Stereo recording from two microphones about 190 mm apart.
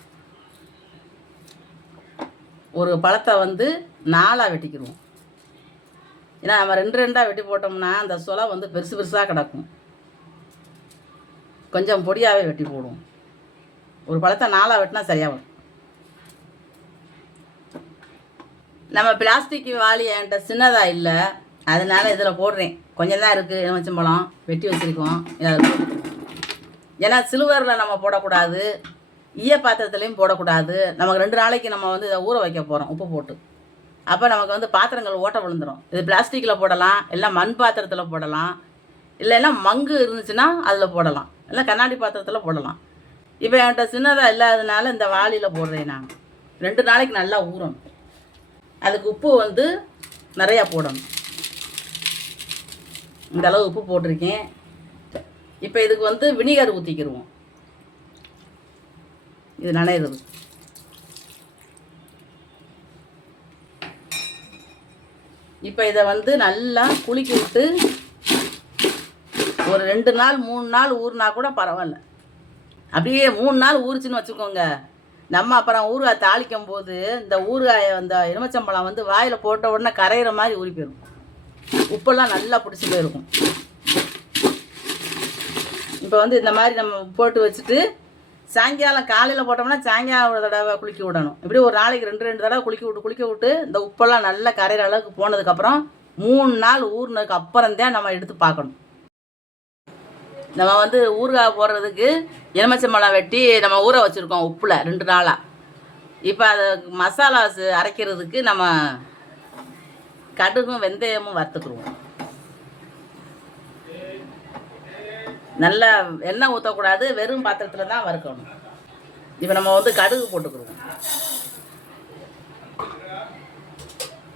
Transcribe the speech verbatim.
ஒரு பழத்தை வந்து நாலாக வெட்டிக்கிடுவோம். ஏன்னா நம்ம ரெண்டு ரெண்டாக வெட்டி போட்டோம்னா அந்த சொலை வந்து பெருசு பெருசாக கிடக்கும். கொஞ்சம் பொடியாகவே வெட்டி போடுவோம். ஒரு பழத்தை நாலாக வெட்டினா சரியாக வரும். நம்ம பிளாஸ்டிக் வாளி என்கிட்ட சின்னதாக இல்லை, அதனால் இதில் போடுறேன். கொஞ்சம் தான் இருக்குது, எலுமிச்சம்பழம் வெட்டி வச்சுருக்கோம். ஏன்னா சில்வரில் நம்ம போடக்கூடாது, ஈய பாத்திரத்துலேயும் போடக்கூடாது. நமக்கு ரெண்டு நாளைக்கு நம்ம வந்து இதை ஊற வைக்க போகிறோம் உப்பு போட்டு. அப்போ நமக்கு வந்து பாத்திரங்கள் ஓட்ட விழுந்துடும். இது பிளாஸ்டிக்கில் போடலாம், இல்லை மண் பாத்திரத்தில் போடலாம், இல்லைன்னா மங்கு இருந்துச்சுன்னா அதில் போடலாம், இல்லை கண்ணாடி பாத்திரத்தில் போடலாம். இப்போ என்கிட்ட சின்னதாக இல்லாததுனால இந்த வாளியில் போடுறேன். நான் ரெண்டு நாளைக்கு நல்லா ஊறணும். அதுக்கு உப்பு வந்து நிறையா போடணும். இந்த அளவு உப்பு போட்டிருக்கேன். இப்போ இதுக்கு வந்து வினிகர் ஊற்றிக்கிடுவோம். இது நனையுது. இப்போ இதை வந்து நல்லா குலுக்கி விட்டு ஒரு ரெண்டு நாள் மூணு நாள் ஊறினா கூட பரவாயில்ல. அப்படியே மூணு நாள் ஊறிச்சின்னு வச்சுக்கோங்க. நம்ம அப்புறம் ஊறுகாய் தாளிக்கும் போது இந்த ஊறுகாயை அந்த எலுமிச்சம்பழம் வந்து வாயில் போட்ட உடனே கரையிற மாதிரி ஊறி போயிடும். உப்பெல்லாம் நல்லா பிடிச்சி போயிருக்கும். இப்போ வந்து இந்த மாதிரி நம்ம போட்டு வச்சுட்டு சாயங்காலம் காலையில் போட்டோம்னா சாயங்காலம் ஒரு தடவை குளிக்க விடணும். இப்படி ஒரு நாளைக்கு ரெண்டு ரெண்டு தடவை குளிக்க விட்டு குளிக்க விட்டு இந்த உப்பெல்லாம் நல்லா கரையிற அளவுக்கு போனதுக்கப்புறம் மூணு நாள் ஊறினதுக்கு அப்புறம் தான் நம்ம எடுத்து பார்க்கணும். நம்ம வந்து ஊறுகாய் போடுறதுக்கு எலுமிச்சம்பழம் வெட்டி நம்ம ஊற வச்சுருக்கோம் உப்பில் ரெண்டு நாளாக. இப்போ அதை மசாலா அரைக்கிறதுக்கு நம்ம கடுகும் வெந்தயமும் வறுத்துக்குருவோம். நல்லா எண்ணெய் ஊற்றக்கூடாது, வெறும் பாத்திரத்தில் தான் வறுக்கணும். இப்போ நம்ம வந்து கடுகு போட்டுக்குருவோம்.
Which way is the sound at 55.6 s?
15° left (ahead or behind).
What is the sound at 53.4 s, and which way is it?
Speech, 15° left (ahead or behind).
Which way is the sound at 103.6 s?
5° left (ahead or behind).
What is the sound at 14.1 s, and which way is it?
Speech, 20° left (ahead or behind).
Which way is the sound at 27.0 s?
15° left (ahead or behind).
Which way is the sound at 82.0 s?
20° left (ahead or behind).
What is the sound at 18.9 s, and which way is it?
A woman's voice, centre (ahead or behind).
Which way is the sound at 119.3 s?
15° left (ahead or behind).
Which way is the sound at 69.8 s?
20° left (ahead or behind).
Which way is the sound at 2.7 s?
20° left (ahead or behind).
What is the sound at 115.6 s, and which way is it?
Speech, 15° left (ahead or behind).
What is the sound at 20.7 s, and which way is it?
Speech, 20° left (ahead or behind).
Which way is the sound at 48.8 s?
10° left (ahead or behind).